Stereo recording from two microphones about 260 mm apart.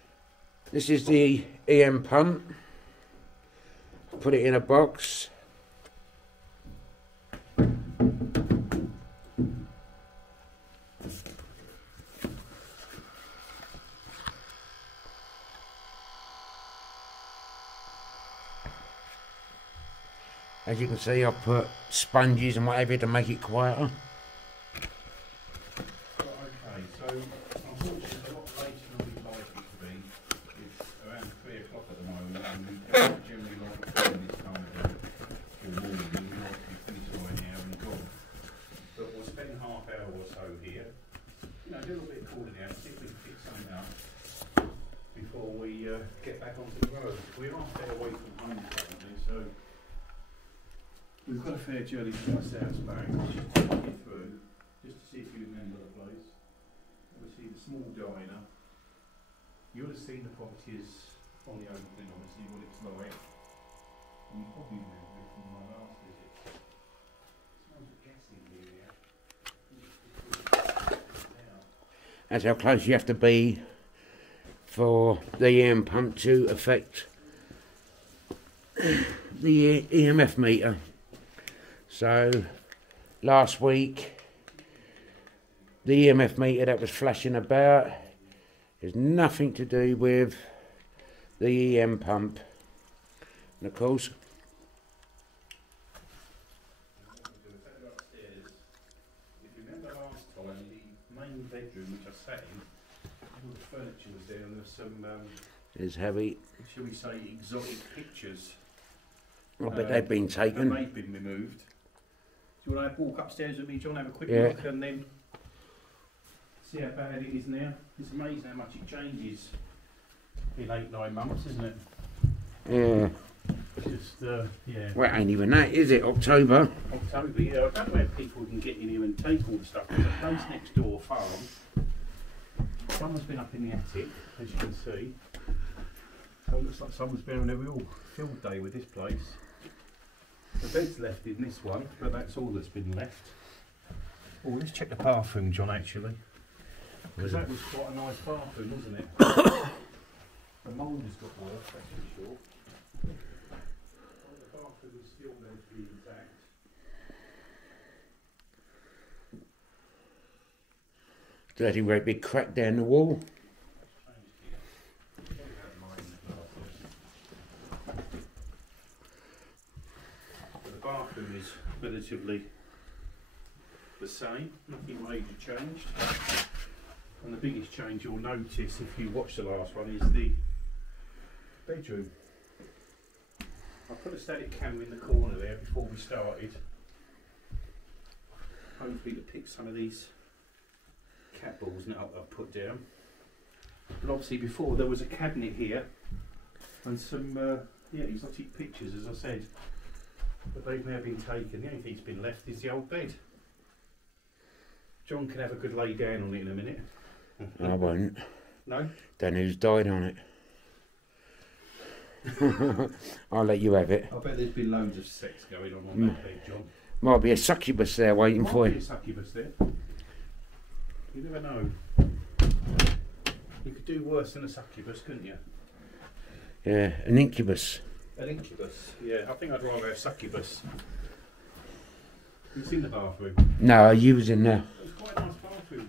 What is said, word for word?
This is the E M pump. Put it in a box. As you can see, I've put sponges and whatever to make it quieter. Okay, so unfortunately a lot later than we'd like it to be. It's around three o'clock at the moment, and we don't generally like to do this time of the morning. We like to be finished by now and gone. But we'll spend half hour or so here. You know, a little bit cooling out, see if we can pick something up before we uh, get back onto the road. We're off there away from home currently, so we've got a fair journey to ourselves back. Let's just take it through, just to see if you remember the place. Obviously the small diner. You would have seen the properties on the opening, obviously, what it's like. And you probably remember it from my last visit. It smells of gas in here, yeah. That's how close you have to be for the E M pump to affect the E M F meter. So last week the E M F meter that was flashing about has nothing to do with the E M pump. And of course if you remember last time, the main bedroom which I sat in, all the furniture was there and there's some um, it's heavy, shall we say, exotic pictures. I bet uh, they've been taken. And they've been removed. Do you want to walk upstairs with me, John, have a quick yeah. look and then see how bad it is now? It's amazing how much it changes in eight, nine months, isn't it? Yeah. Just, uh, yeah. Well, it ain't even that, is it? October. October, yeah. I don't know where people can get in here and take all the stuff. There's a place next door, farm. Someone's been up in the attic, as you can see. So it looks like someone's been on a real field day with this place. The bed's left in this one, but that's all that's been left. Oh, let's check the bathroom, John, actually. Because that was quite a nice bathroom, wasn't it? The mould has got worse, that's for sure. Oh, the bathroom is still going to be intact. There's a great big crack down the wall. Bathroom is relatively the same, nothing major changed. And the biggest change you'll notice if you watch the last one is the bedroom. I put a static camera in the corner there before we started, hopefully to pick some of these cat balls now that I've put down. But obviously before there was a cabinet here and some uh, yeah, exotic pictures, as I said. But they've now been taken. The only thing that's been left is the old bed. John can have a good lay down on it in a minute. I won't. No? Then who's died on it? I'll let you have it. I bet there's been loads of sex going on on mm. that bed, John. Might be a succubus there waiting Might for you. Might be a succubus there. You never know. You could do worse than a succubus, couldn't you? Yeah, an incubus. An incubus, yeah. I think I'd rather have succubus. Have you seen the bathroom? No, you was in there. It was quite a nice bathroom.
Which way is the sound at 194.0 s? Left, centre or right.
Centre.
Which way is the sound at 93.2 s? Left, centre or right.
Centre.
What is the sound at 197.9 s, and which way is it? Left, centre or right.
Speech, centre.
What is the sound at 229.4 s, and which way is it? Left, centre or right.
Speech, left.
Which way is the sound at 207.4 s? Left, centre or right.
Centre.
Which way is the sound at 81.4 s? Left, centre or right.
Centre.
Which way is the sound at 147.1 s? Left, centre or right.
Centre.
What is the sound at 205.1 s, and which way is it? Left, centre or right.
Speech, centre.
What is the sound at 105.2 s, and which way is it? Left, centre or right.
Speech, centre.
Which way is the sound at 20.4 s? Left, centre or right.
Centre.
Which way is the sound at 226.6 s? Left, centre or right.
Centre.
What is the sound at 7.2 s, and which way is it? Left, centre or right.
Music, centre.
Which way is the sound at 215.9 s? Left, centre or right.
Centre.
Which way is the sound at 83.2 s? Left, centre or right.
Centre.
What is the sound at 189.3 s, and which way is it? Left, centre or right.
Speech, centre.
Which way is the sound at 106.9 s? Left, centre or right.
Centre.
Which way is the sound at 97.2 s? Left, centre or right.
Centre.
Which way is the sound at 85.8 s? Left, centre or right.
Centre.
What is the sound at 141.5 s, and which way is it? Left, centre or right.
Speech, centre.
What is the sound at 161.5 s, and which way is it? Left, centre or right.
Speech, centre.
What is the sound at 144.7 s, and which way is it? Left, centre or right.
Speech, centre.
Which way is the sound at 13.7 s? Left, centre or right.
Centre.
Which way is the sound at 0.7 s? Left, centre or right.
Centre.